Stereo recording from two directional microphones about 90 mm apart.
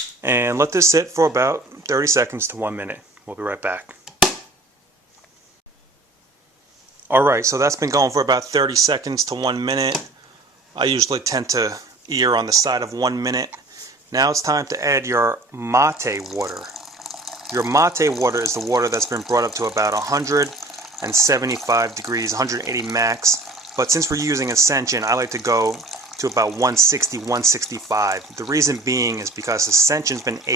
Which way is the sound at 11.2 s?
40° right (ahead or behind).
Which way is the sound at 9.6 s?
40° right (ahead or behind).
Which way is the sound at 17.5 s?
35° right (ahead or behind).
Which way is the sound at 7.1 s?
25° right (ahead or behind).